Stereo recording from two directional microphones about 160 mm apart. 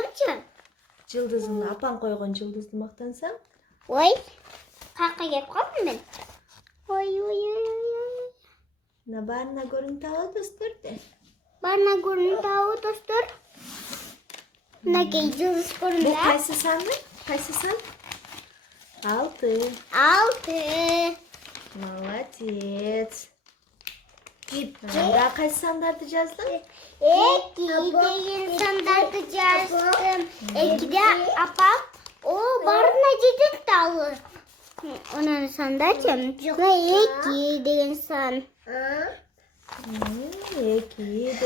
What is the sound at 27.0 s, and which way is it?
A child's voice, 10° right (ahead or behind).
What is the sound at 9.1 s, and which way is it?
A woman's voice, 65° left (ahead or behind).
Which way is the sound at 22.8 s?
65° left (ahead or behind).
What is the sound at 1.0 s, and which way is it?
A woman's voice, 65° left (ahead or behind).